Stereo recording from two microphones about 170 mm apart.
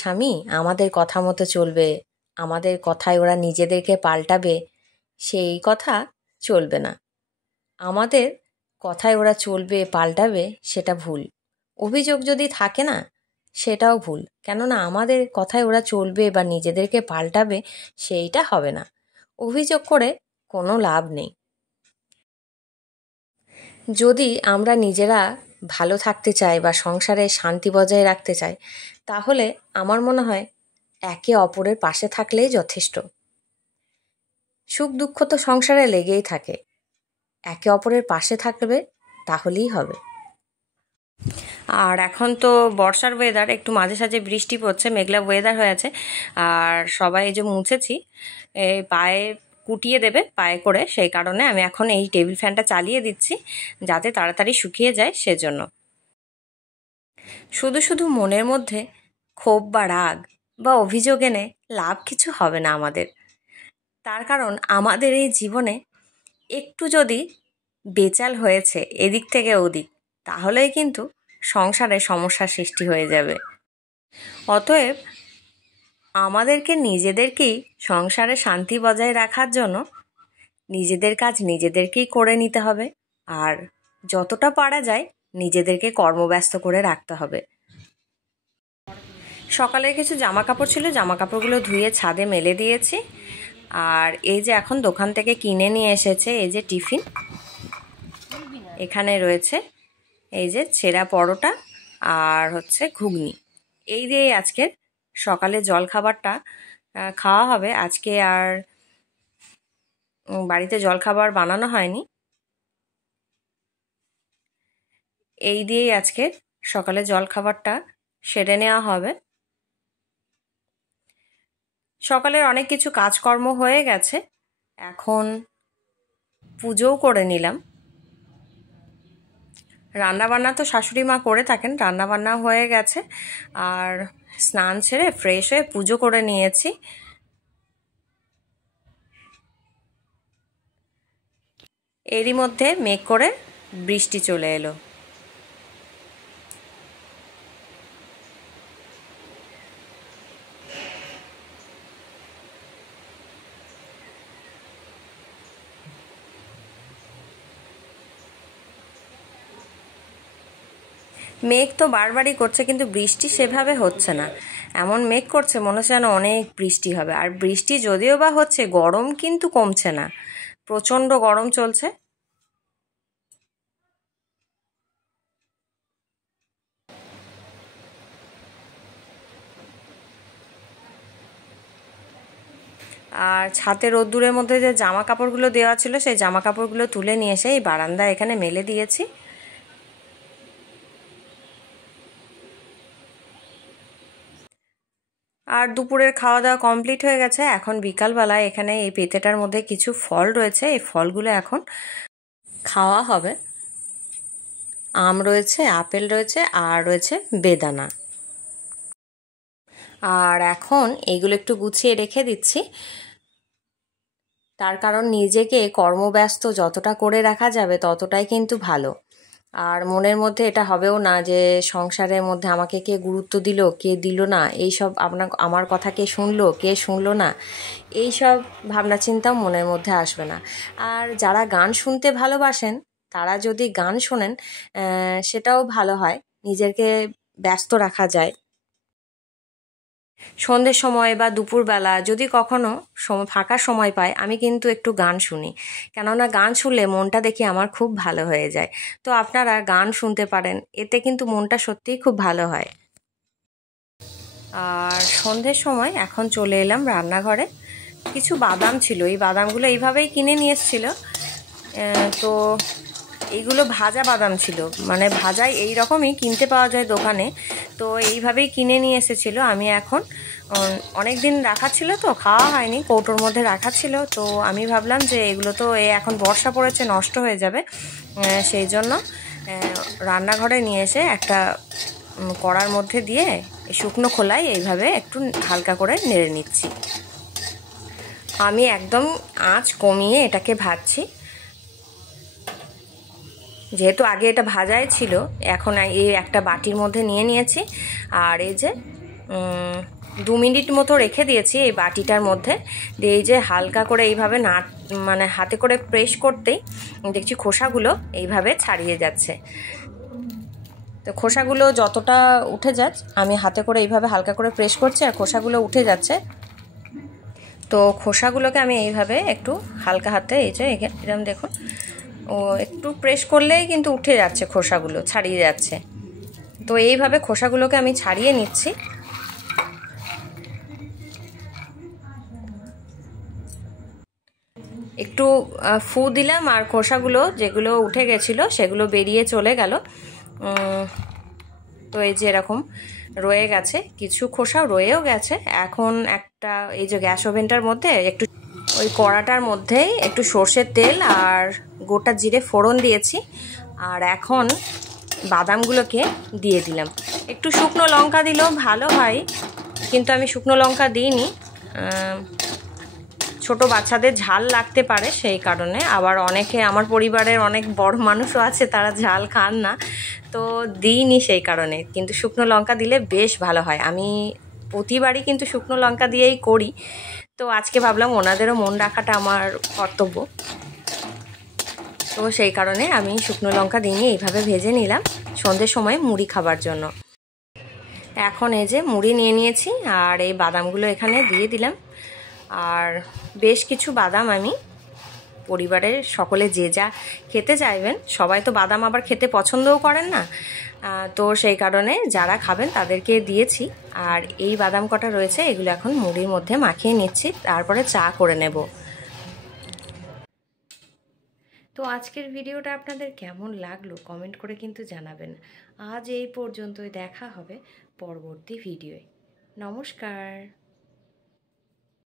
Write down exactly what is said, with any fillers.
স্বামী আমাদের কথা মতো চলবে, আমাদের কথায় ওরা নিজেদেরকে পাল্টাবে, সেই কথা চলবে না। আমাদের কথায় ওরা চলবে, পাল্টাবে, সেটা ভুল। অভিযোগ যদি থাকে না, সেটাও ভুল। কেননা আমাদের কথায় ওরা চলবে বা নিজেদেরকে পাল্টাবে, সেইটা হবে না। অভিযোগ করে কোনো লাভ নেই। যদি আমরা নিজেরা ভালো থাকতে চাই বা সংসারে শান্তি বজায় রাখতে চাই, তাহলে আমার মনে হয় একে অপরের পাশে থাকলেই যথেষ্ট। সুখ দুঃখ তো সংসারে লেগেই থাকে, একে অপরের পাশে থাকবে তাহলেই হবে। আর এখন তো বর্ষার ওয়েদার, একটু মাঝে সাঝে বৃষ্টি পড়ছে, মেঘলা ওয়েদার হয়ে আছে। আর সবাই যে মুছেছি এই পায়ে কুটিয়ে দেবে পায়ে করে, সেই কারণে আমি এখন এই টেবিল ফ্যানটা চালিয়ে দিচ্ছি যাতে তাড়াতাড়ি শুকিয়ে যায় সেজন্য। শুধু শুধু মনের মধ্যে ক্ষোভ বা রাগ বা অভিযোগ এনে লাভ কিছু হবে না আমাদের। তার কারণ আমাদের এই জীবনে একটু যদি বেচাল হয়েছে এদিক থেকে ওদিক, তাহলেই কিন্তু সংসারে সমস্যার সৃষ্টি হয়ে যাবে। অতএব আমাদেরকে নিজেদেরকেই সংসারে শান্তি বজায় রাখার জন্য নিজেদের কাজ নিজেদেরকেই করে নিতে হবে। আর যতটা পারা যায় নিজেদেরকে কর্মব্যস্ত করে রাখতে হবে। সকালের কিছু জামা কাপড় ছিল, জামা কাপড়গুলো ধুয়ে ছাদে মেলে দিয়েছি। আর এই যে এখন দোকান থেকে কিনে নিয়ে এসেছে এই যে টিফিন, এখানে রয়েছে এই যে ছেঁড়া পরোটা আর হচ্ছে ঘুগনি। এই দিয়ে আজকের সকালে জল খাবারটা খাওয়া হবে। আজকে আর বাড়িতে জল খাবার বানানো হয়নি, এই দিয়েই আজকে সকালে জল খাবারটা সেরে নেওয়া হবে। সকালের অনেক কিছু কাজকর্ম হয়ে গেছে, এখন পুজোও করে নিলাম। রান্নাবান্না তো শাশুড়ি মা করে থাকেন, রান্নাবান্না হয়ে গেছে। আর স্নান ছেড়ে ফ্রেশ হয়ে পুজো করে নিয়েছি। এরই মধ্যে মেঘ করে বৃষ্টি চলে এলো। মেঘ তো বারবারই করছে, কিন্তু বৃষ্টি সেভাবে হচ্ছে না। এমন মেঘ করছে মনে হচ্ছে যেন অনেক বৃষ্টি হবে। আর বৃষ্টি যদিও বা হচ্ছে, গরম কিন্তু কমছে না, প্রচণ্ড গরম চলছে। আর ছাতে রোদ্দুরের মধ্যে যে জামা কাপড়গুলো দেওয়া ছিল, সেই জামা কাপড়গুলো তুলে নিয়ে এসে এই বারান্দা এখানে মেলে দিয়েছি। আর দুপুরের খাওয়া দাওয়া কমপ্লিট হয়ে গেছে। এখন বিকালবেলায় এখানে এই পেতেটার মধ্যে কিছু ফল রয়েছে, এই ফলগুলো এখন খাওয়া হবে। আম রয়েছে, আপেল রয়েছে, আর রয়েছে বেদানা। আর এখন এইগুলো একটু গুছিয়ে রেখে দিচ্ছি। তার কারণ নিজেকে কর্মব্যস্ত যতটা করে রাখা যাবে ততটাই কিন্তু ভালো। আর মনের মধ্যে এটা হবেও না যে সংসারের মধ্যে আমাকে কে গুরুত্ব দিল, কে দিল না, এইসব আপনার আমার কথা কে শুনলো, কে শুনলো না, এইসব ভাবনা চিন্তাও মনের মধ্যে আসবে না। আর যারা গান শুনতে ভালোবাসেন তারা যদি গান শোনেন সেটাও ভালো হয়, নিজেকে ব্যস্ত রাখা যায়। সন্ধ্যের সময় বা দুপুরবেলা যদি কখনো ফাঁকা সময় পাই আমি কিন্তু একটু গান শুনি, কেননা গান শুনলে মনটা দেখি আমার খুব ভালো হয়ে যায়। তো আপনারা গান শুনতে পারেন, এতে কিন্তু মনটা সত্যিই খুব ভালো হয়। আর সন্ধ্যের সময় এখন চলে এলাম রান্নাঘরে। কিছু বাদাম ছিল, এই বাদামগুলো এইভাবেই কিনে নিয়ে এসেছিল। তো এইগুলো ভাজা বাদাম ছিল, মানে ভাজাই এই রকমই কিনতে পাওয়া যায় দোকানে, তো এইভাবেই কিনে নিয়ে এসেছিল। আমি এখন অনেক দিন রাখা ছিল তো খাওয়া হয়নি, কৌটোর মধ্যে রাখা ছিল, তো আমি ভাবলাম যে এগুলো তো এখন বর্ষা পড়েছে নষ্ট হয়ে যাবে, সেই জন্য রান্নাঘরে নিয়ে এসে একটা কড়ার মধ্যে দিয়ে শুকনো খোলায় এইভাবে একটু হালকা করে নেড়ে নিচ্ছি। আমি একদম আঁচ কমিয়ে এটাকে ভাজছি, যেহেতু আগে এটা ভাজাই ছিল। এখন এই একটা বাটির মধ্যে নিয়ে নিয়েছি, আর এই যে দু মিনিট মতো রেখে দিয়েছি এই বাটিটার মধ্যে। দিয়ে এই যে হালকা করে এইভাবে না মানে হাতে করে প্রেস করতেই দেখছি খোসাগুলো এইভাবে ছাড়িয়ে যাচ্ছে। তো খোসাগুলো যতটা উঠে যাক, আমি হাতে করে এইভাবে হালকা করে প্রেস করছি আর খোসাগুলো উঠে যাচ্ছে। তো খোসাগুলোকে আমি এইভাবে একটু হালকা হাতে এই যে এরকম দেখুন, ও একটু প্রেস করলেই কিন্তু উঠে যাচ্ছে, খোসাগুলো ছাড়িয়ে যাচ্ছে। তো এইভাবে খোসাগুলোকে আমি ছাড়িয়ে নিচ্ছি। একটু ফু দিলাম আর খোসাগুলো যেগুলো উঠে গেছিলো সেগুলো বেরিয়ে চলে গেল। তো এই যে এরকম রয়ে গেছে, কিছু খোসা রয়েও গেছে। এখন একটা এই যে গ্যাস ওভেনটার মধ্যে একটু ওই কড়াটার মধ্যেই একটু সর্ষের তেল আর গোটা জিরে ফোড়ন দিয়েছি, আর এখন বাদামগুলোকে দিয়ে দিলাম। একটু শুকনো লঙ্কা দিলেও ভালো হয়, কিন্তু আমি শুকনো লঙ্কা দিইনি, ছোট বাচ্চাদের ঝাল লাগতে পারে সেই কারণে। আবার অনেকে আমার পরিবারের অনেক বড় মানুষও আছে তারা ঝাল খান না, তো দিইনি সেই কারণে। কিন্তু শুকনো লঙ্কা দিলে বেশ ভালো হয়, আমি প্রতিবারই কিন্তু শুকনো লঙ্কা দিয়েই করি। তো আজকে ভাবলাম ওনাদেরও মন রাখাটা আমার কর্তব্য, তো সেই কারণে আমি শুকনো লঙ্কা দিয়ে এইভাবে ভেজে নিলাম সন্ধ্যের সময় মুড়ি খাবার জন্য। এখন এই যে মুড়ি নিয়ে নিয়েছি আর এই বাদামগুলো এখানে দিয়ে দিলাম। আর বেশ কিছু বাদাম আমি পরিবারের সকলে যে যা খেতে চাইবেন, সবাই তো বাদাম আবার খেতে পছন্দও করেন না, তো সেই কারণে যারা খাবেন তাদেরকে দিয়েছি। আর এই বাদাম কটা রয়েছে এগুলো এখন মুড়ির মধ্যে মাখিয়ে নিচ্ছি, তারপরে চা করে নেব। তো আজকের ভিডিওটা আপনাদের কেমন লাগলো কমেন্ট করে কিন্তু জানাবেন। আজ এই পর্যন্তই, দেখা হবে পরবর্তী ভিডিওয়ে। নমস্কার।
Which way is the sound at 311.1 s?
20° left (ahead or behind).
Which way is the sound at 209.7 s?
15° left (ahead or behind).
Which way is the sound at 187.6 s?
15° left (ahead or behind).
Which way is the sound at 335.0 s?
20° left (ahead or behind).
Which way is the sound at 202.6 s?
30° left (ahead or behind).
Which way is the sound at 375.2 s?
10° left (ahead or behind).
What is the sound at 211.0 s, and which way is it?
Speech, 35° left (ahead or behind).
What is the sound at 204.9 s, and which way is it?
A woman's voice, 30° left (ahead or behind).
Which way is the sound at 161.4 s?
15° left (ahead or behind).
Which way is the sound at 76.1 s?
15° left (ahead or behind).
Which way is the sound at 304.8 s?
15° left (ahead or behind).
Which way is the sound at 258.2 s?
20° left (ahead or behind).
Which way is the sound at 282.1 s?
20° left (ahead or behind).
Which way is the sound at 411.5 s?
5° left (ahead or behind).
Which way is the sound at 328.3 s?
15° left (ahead or behind).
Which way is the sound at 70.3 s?
15° left (ahead or behind).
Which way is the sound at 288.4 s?
15° left (ahead or behind).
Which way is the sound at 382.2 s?
10° left (ahead or behind).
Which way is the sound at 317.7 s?
15° left (ahead or behind).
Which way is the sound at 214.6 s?
30° left (ahead or behind).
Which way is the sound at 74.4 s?
15° left (ahead or behind).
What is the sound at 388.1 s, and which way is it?
Speech, 15° left (ahead or behind).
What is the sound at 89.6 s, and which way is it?
Speech, 15° left (ahead or behind).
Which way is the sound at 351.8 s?
20° left (ahead or behind).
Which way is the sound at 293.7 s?
15° left (ahead or behind).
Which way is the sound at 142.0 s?
10° left (ahead or behind).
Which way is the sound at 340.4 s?
15° left (ahead or behind).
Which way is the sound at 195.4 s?
15° left (ahead or behind).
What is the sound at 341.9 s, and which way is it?
A woman's voice, 20° left (ahead or behind).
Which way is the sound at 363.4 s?
5° left (ahead or behind).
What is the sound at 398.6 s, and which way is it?
Speech, 15° left (ahead or behind).